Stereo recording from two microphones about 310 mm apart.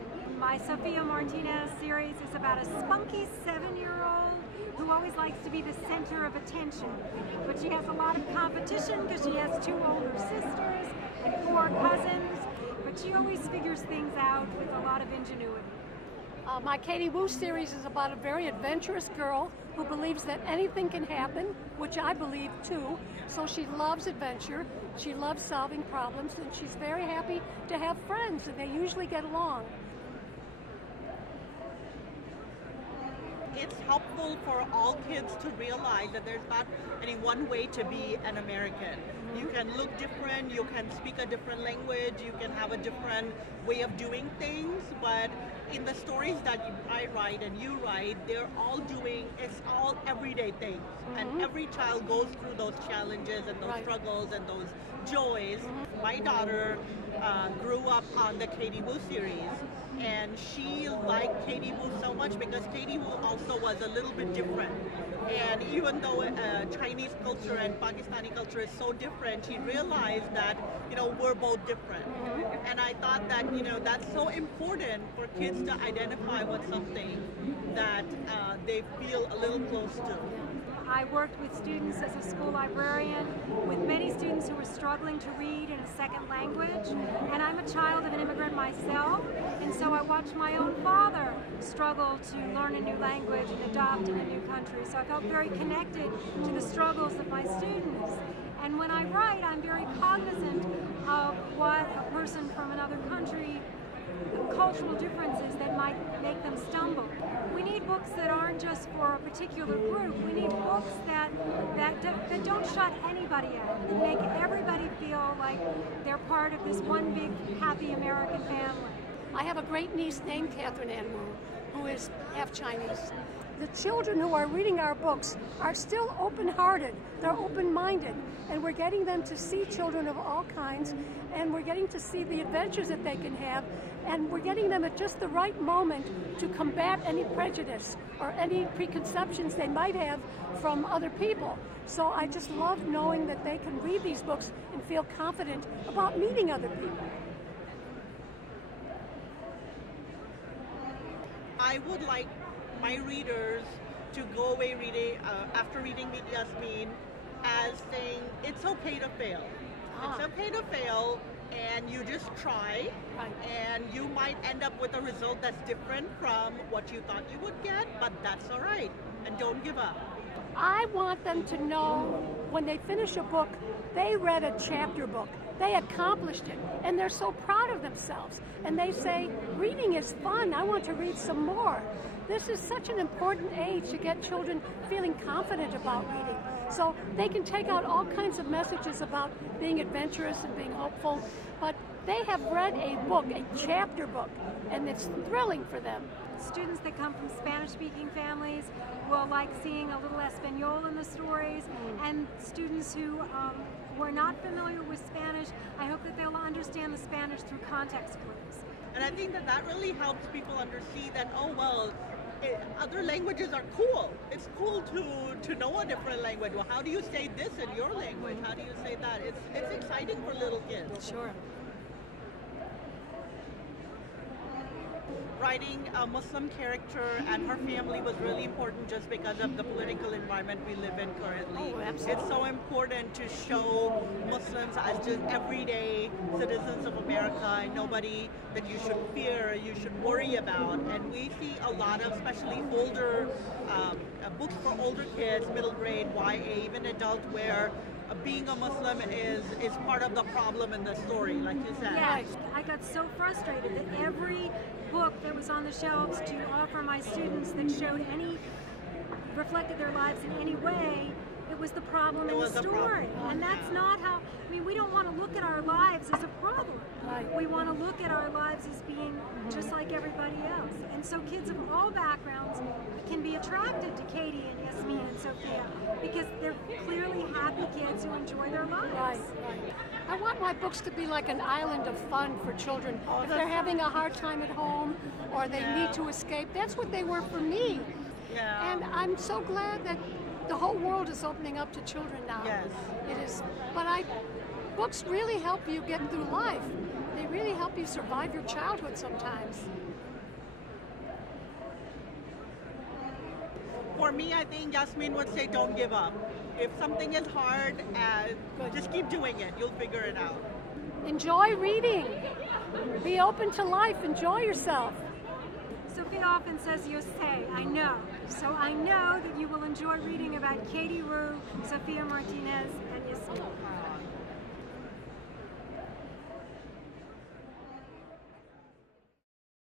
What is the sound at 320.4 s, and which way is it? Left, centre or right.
A woman's voice, right.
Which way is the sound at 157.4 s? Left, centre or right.
Left.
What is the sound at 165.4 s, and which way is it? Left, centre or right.
Speech, left.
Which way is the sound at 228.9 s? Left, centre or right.
Left.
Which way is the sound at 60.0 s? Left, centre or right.
Left.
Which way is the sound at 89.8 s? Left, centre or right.
Right.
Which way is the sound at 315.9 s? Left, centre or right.
Right.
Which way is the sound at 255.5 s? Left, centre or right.
Right.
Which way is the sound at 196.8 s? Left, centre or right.
Right.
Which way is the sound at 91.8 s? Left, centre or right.
Right.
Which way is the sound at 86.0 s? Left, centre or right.
Right.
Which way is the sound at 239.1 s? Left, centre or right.
Left.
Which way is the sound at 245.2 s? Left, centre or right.
Left.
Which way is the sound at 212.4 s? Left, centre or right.
Left.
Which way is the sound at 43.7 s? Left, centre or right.
Left.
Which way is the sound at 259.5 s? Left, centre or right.
Right.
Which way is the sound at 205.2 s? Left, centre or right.
Right.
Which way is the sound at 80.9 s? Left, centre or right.
Right.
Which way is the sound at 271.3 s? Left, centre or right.
Right.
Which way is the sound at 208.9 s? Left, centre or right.
Left.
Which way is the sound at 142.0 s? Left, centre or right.
Centre.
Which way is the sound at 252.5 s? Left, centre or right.
Right.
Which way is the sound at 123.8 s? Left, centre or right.
Centre.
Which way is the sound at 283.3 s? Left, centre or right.
Centre.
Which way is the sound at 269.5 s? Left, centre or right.
Right.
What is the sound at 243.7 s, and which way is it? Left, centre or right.
Speech, left.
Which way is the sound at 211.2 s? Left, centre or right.
Left.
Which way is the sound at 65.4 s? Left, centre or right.
Left.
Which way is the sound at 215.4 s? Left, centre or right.
Left.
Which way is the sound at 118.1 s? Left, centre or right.
Right.